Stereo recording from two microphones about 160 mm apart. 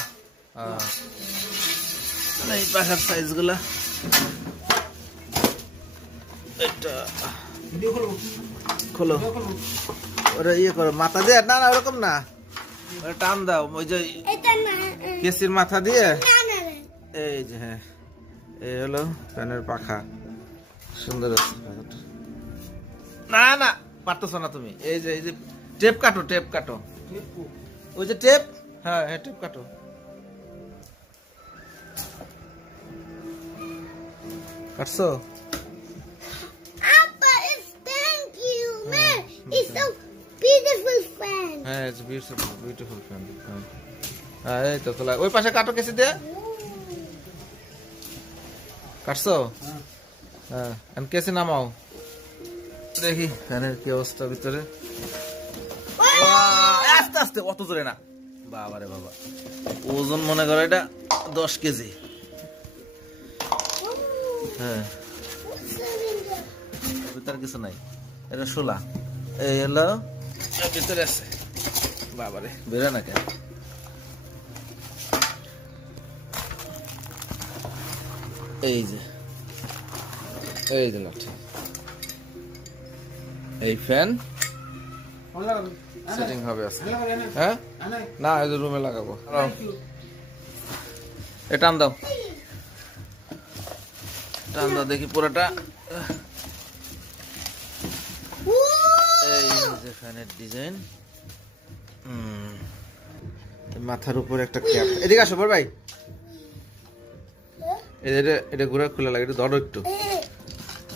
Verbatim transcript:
এই পাখার সাইজগুলা এটা খোলো, ওরা ইয়ে করো মাথা দিয়ে, না না ওরকম না, টান দাও ওই যে কেসির মাথা দিয়ে, এই যে হ্যাঁ এই হলো ফ্যানের পাখা, সুন্দর আছে। না না পারতেছো না তুমি, এই যে এই যে টেপ কাটো, টেপ কাটো, ওই যে টেপ, হ্যাঁ হ্যাঁ টেপ কাটো। কাটছো? It's so beautiful fan. হ্যাঁ it's beautiful beautiful fan. হ্যাঁ এই তো তোলা, ওই পাশে কাটো কেসি দিয়ে। কাটছো? হ্যাঁ আমি কেসি নামাও, দেখি ফ্যানের কি অবস্থা ভিতরে। আস্তে আস্তে, অত জোরে না বাবা রে বাবা, ওজন মনে করো এটা দশ কেজি। হ্যাঁ ভিতরে কিছু নাই, এটা শোলা। এই হলো ভিতরে আছে, বাবারে বেরো না কেন। এই যে এই যে লাঠি, এই ফ্যান সেটিং হবে আজকে। হ্যাঁ না এই যে রুমে লাগাবো, এটা টান দাও, টান দাও দেখি পুরোটা। এই যে ফ্যানের ডিজাইন, মাথার উপরে একটা ক্যাপ। এদিকে আসো বড় ভাই, এটা এটা ঘুরে খুলে লাগে, একটু ধরো একটু।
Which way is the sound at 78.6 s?
35° right (ahead or behind).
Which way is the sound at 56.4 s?
10° left (ahead or behind).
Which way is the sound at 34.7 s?
20° left (ahead or behind).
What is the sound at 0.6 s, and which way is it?
A man's voice, centre (ahead or behind).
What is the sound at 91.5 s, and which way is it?
Speech, 5° left (ahead or behind).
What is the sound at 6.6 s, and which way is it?
Speech, 5° left (ahead or behind).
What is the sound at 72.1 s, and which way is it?
Speech, 5° left (ahead or behind).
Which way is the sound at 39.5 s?
Centre (ahead or behind).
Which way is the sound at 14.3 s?
50° left (ahead or behind).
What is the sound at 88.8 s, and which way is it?
Speech, centre (ahead or behind).